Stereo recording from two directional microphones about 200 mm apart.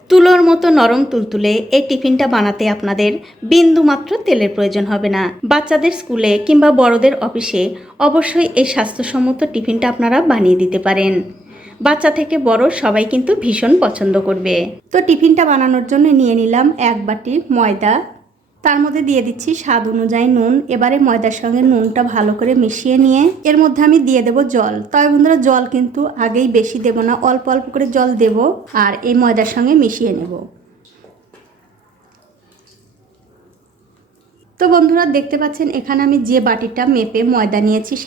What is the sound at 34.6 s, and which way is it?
A woman's voice, 45° right (ahead or behind).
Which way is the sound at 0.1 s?
Centre (ahead or behind).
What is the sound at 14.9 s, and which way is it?
A woman's voice, 35° right (ahead or behind).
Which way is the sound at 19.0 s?
35° right (ahead or behind).